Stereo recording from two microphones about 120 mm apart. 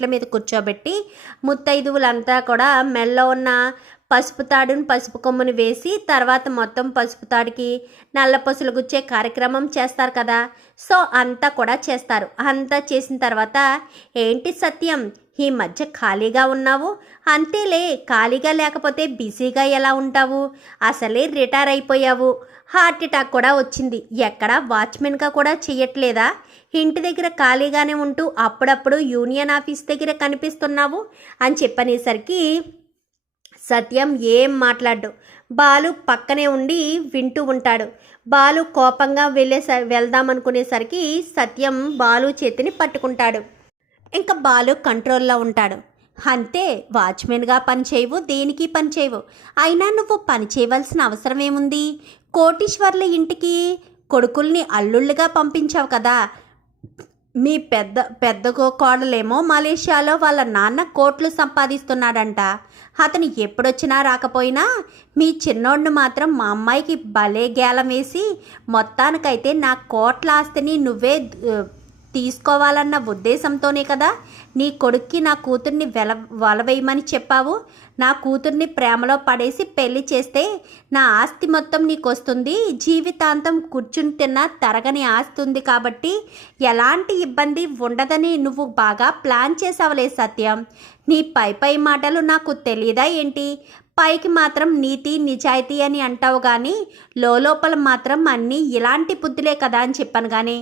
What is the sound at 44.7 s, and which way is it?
A woman's voice, 55° right (ahead or behind).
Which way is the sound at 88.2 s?
35° right (ahead or behind).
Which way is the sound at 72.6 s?
25° right (ahead or behind).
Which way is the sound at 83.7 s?
15° right (ahead or behind).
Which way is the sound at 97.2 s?
40° right (ahead or behind).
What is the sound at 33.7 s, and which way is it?
A woman's voice, 15° right (ahead or behind).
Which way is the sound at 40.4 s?
10° right (ahead or behind).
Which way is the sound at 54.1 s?
45° right (ahead or behind).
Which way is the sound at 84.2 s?
45° right (ahead or behind).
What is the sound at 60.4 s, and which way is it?
A woman's voice, 30° right (ahead or behind).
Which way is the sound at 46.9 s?
50° right (ahead or behind).